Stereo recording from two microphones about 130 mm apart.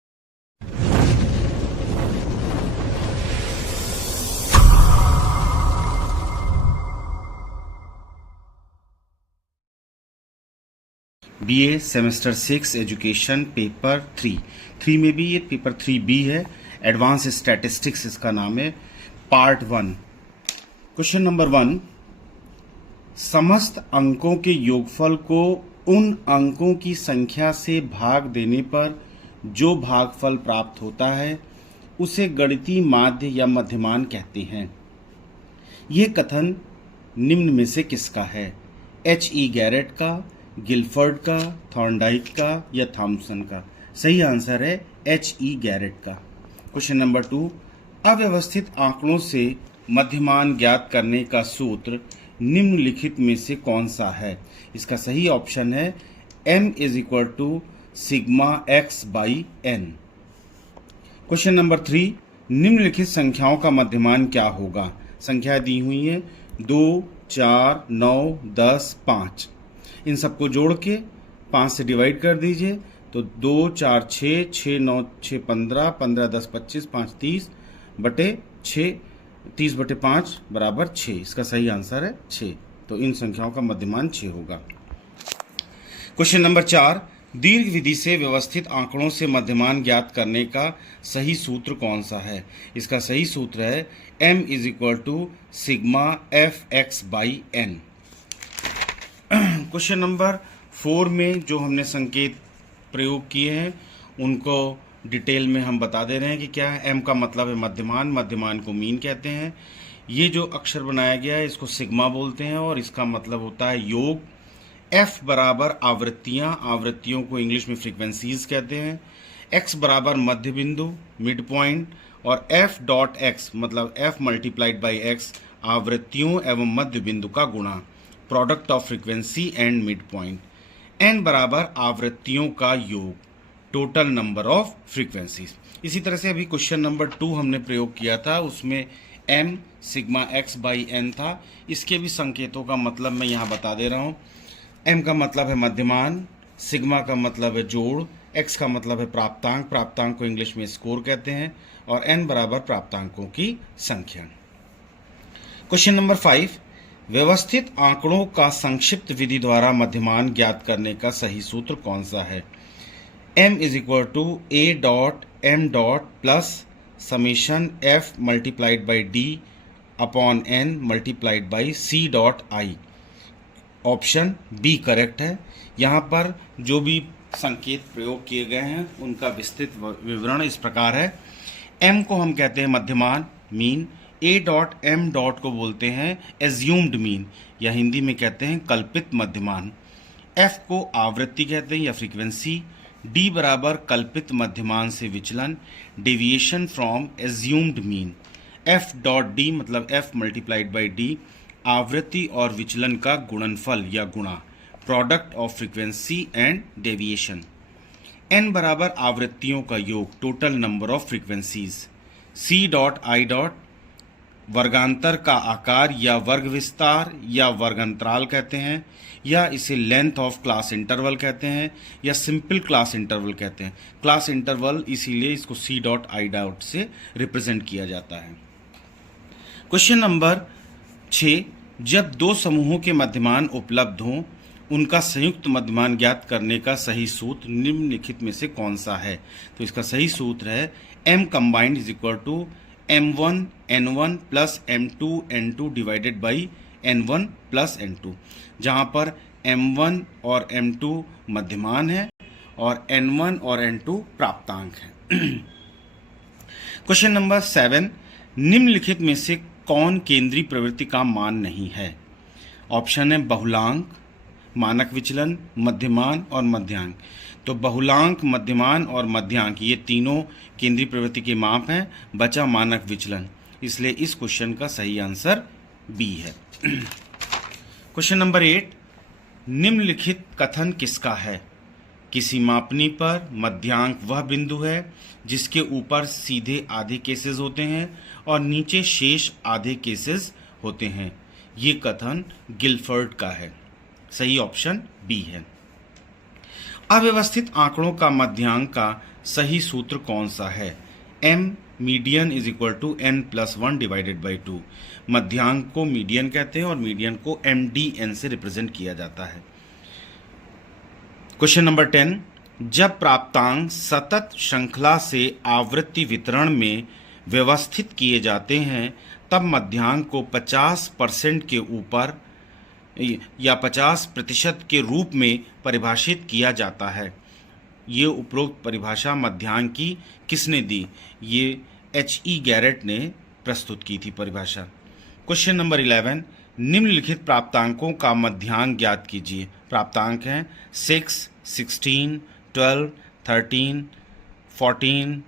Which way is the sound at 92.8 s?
90° left.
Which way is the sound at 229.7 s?
50° left (ahead or behind).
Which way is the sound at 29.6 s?
90° left.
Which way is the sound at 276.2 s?
45° left (ahead or behind).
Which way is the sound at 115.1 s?
90° left.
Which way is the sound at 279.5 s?
65° left (ahead or behind).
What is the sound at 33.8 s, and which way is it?
Speech, 90° left.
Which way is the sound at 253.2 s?
40° left (ahead or behind).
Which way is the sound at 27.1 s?
90° left.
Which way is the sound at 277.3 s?
60° left (ahead or behind).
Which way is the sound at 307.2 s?
60° left (ahead or behind).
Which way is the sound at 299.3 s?
70° left (ahead or behind).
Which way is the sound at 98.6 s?
80° left.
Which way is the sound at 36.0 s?
90° left.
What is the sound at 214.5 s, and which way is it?
A man's voice, 75° left (ahead or behind).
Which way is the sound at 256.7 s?
65° left (ahead or behind).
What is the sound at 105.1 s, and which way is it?
Speech, 90° left.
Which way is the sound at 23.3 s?
90° left.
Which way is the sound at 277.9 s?
50° left (ahead or behind).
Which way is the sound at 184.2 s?
75° left (ahead or behind).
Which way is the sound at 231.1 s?
70° left (ahead or behind).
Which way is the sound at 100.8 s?
90° left.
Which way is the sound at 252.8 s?
45° left (ahead or behind).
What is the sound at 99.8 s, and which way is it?
Speech, 55° left (ahead or behind).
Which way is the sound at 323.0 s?
60° left (ahead or behind).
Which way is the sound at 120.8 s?
90° left.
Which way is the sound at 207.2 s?
70° left (ahead or behind).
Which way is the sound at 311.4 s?
70° left (ahead or behind).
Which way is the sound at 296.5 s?
90° left.